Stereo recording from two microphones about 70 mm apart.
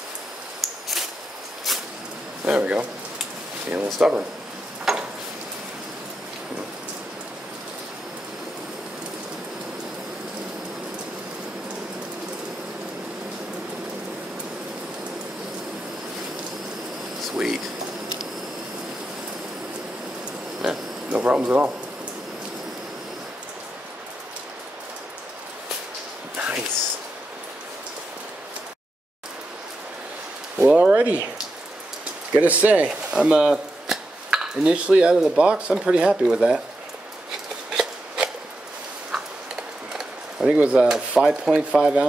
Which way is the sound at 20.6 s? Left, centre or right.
Centre.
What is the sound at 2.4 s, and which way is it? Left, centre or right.
Speech, centre.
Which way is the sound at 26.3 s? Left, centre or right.
Centre.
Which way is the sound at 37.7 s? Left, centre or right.
Centre.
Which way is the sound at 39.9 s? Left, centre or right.
Centre.